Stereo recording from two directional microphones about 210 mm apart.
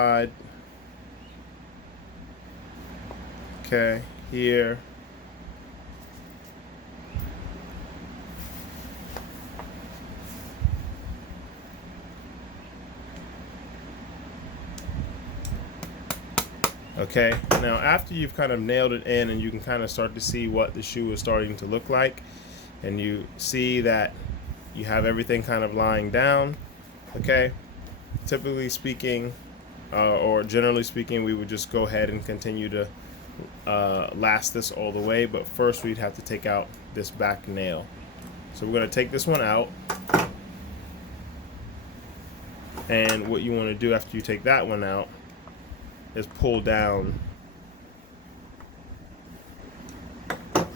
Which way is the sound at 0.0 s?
55° left (ahead or behind).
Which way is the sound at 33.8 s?
55° left (ahead or behind).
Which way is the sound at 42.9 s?
55° left (ahead or behind).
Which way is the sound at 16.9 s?
55° left (ahead or behind).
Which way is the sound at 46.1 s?
55° left (ahead or behind).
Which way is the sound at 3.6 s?
55° left (ahead or behind).